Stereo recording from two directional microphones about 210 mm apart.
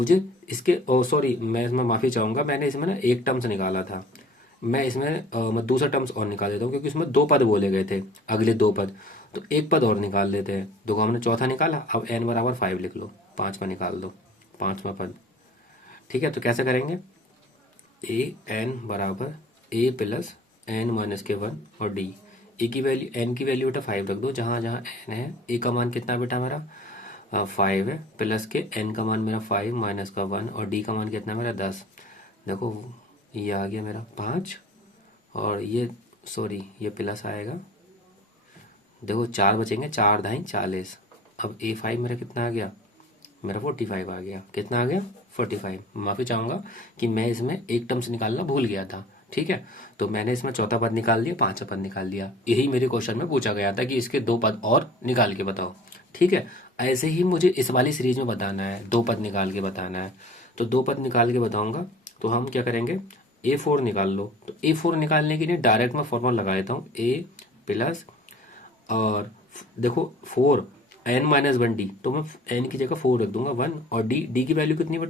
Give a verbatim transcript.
मुझे इसके सॉरी मैं इसमें माफ़ी चाहूँगा, मैंने इसमें ना एक टर्म्स निकाला था, मैं इसमें आ, मैं दूसरा टर्म्स और निकाल देता हूँ क्योंकि इसमें दो पद बोले गए थे, अगले दो पद, तो एक पद और निकाल लेते हैं। देखो हमने चौथा निकाला, अब एन बराबर फाइव लिख लो, पाँचवा निकाल दो, पाँचवा पद। ठीक है, तो कैसे करेंगे, ए एन बराबर ए प्लस एन माइनस के वन और डी। ए की वैल्यू, एन की वैल्यू बेटा फाइव रख दो, जहाँ जहाँ एन है, ए का मान कितना बेटा मेरा फाइव है, प्लस के एन का मान मेरा फाइव माइनस का वन और डी का मान कितना मेरा दस। देखो ये आ गया मेरा पाँच और ये सॉरी ये प्लस आएगा, देखो चार बचेंगे, चार ढाई चालीस। अब ए फाइव मेरा कितना आ गया, मेरा फोर्टी फाइव आ गया, कितना आ गया फोर्टी फाइव। माफ़ी चाहूँगा कि मैं इसमें एक टर्म्स निकालना भूल गया था। ठीक है, तो मैंने इसमें चौथा पद निकाल दिया, पांचवा पद निकाल दिया। यही मेरे क्वेश्चन में पूछा गया था कि इसके दो पद और निकाल के बताओ। ठीक है, ऐसे ही मुझे इस वाली सीरीज में बताना है, दो पद निकाल के बताना है। तो दो पद निकाल के बताऊंगा, तो हम क्या करेंगे, ए फोर निकाल लो। तो ए फोर निकालने के लिए डायरेक्ट मैं फॉर्मूला लगा देता हूँ, ए प्लस और देखो four N minus one D, तो मैं एन की जगह फोर रख दूंगा वन और डी, डी की वैल्यू कितनी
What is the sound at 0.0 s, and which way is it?
Speech, 40° left (ahead or behind).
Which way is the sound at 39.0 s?
40° left (ahead or behind).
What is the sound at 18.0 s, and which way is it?
Speech, 40° left (ahead or behind).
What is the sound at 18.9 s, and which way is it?
Speech, 40° left (ahead or behind).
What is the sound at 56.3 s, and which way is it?
Speech, 40° left (ahead or behind).